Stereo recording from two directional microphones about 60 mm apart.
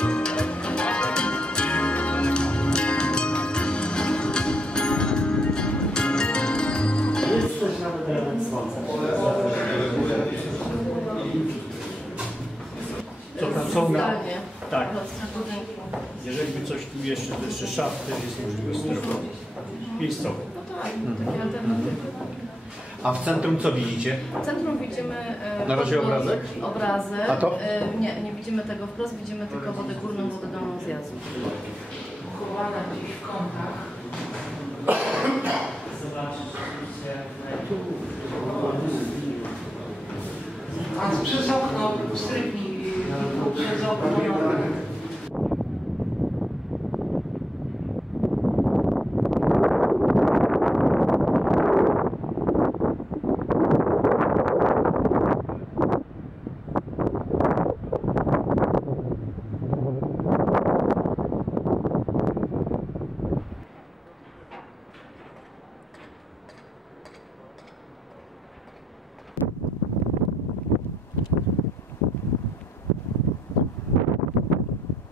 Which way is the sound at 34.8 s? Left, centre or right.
Right.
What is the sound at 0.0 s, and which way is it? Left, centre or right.
Music, centre.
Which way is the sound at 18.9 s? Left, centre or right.
Centre.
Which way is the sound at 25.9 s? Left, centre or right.
Centre.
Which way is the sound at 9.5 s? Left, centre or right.
Centre.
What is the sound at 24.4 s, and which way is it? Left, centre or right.
A woman's voice, centre.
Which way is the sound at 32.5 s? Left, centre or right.
Centre.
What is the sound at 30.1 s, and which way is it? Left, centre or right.
A woman's voice, centre.